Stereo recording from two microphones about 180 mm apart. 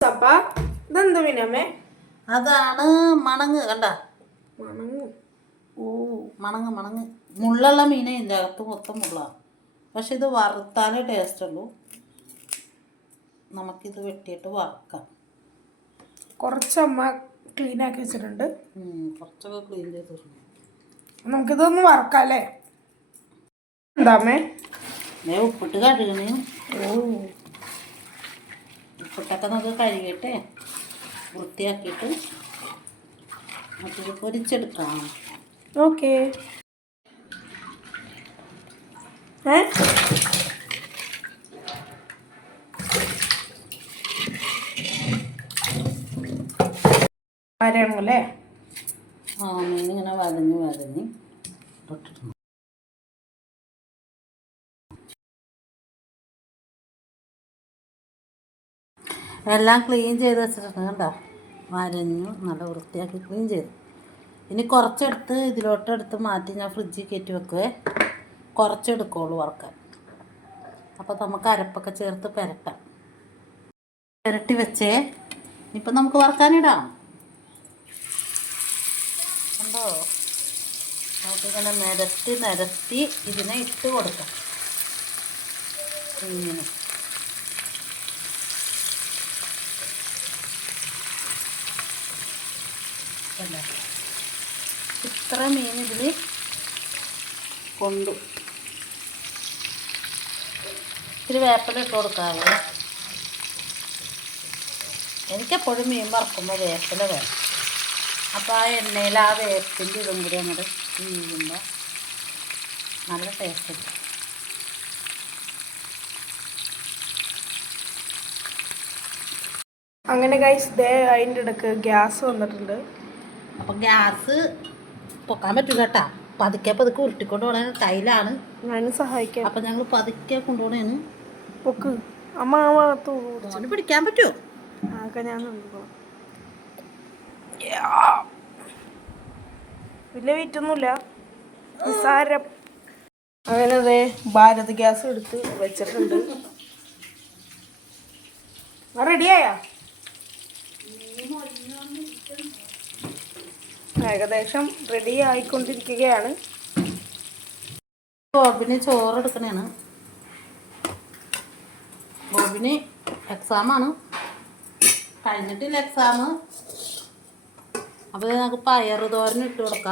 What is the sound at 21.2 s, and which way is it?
A woman's voice, 20° right (ahead or behind).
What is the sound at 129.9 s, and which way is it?
A woman's voice, 85° left.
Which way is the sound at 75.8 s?
30° left (ahead or behind).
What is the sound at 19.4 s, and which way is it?
A woman's voice, centre (ahead or behind).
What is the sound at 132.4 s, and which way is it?
Speech, centre (ahead or behind).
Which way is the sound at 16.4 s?
20° right (ahead or behind).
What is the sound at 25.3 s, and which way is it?
Speech, 35° left (ahead or behind).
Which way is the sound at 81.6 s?
15° left (ahead or behind).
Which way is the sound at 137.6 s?
5° left (ahead or behind).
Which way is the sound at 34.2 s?
50° left (ahead or behind).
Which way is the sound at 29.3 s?
40° left (ahead or behind).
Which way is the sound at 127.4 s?
45° left (ahead or behind).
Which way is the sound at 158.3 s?
15° left (ahead or behind).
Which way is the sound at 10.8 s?
35° left (ahead or behind).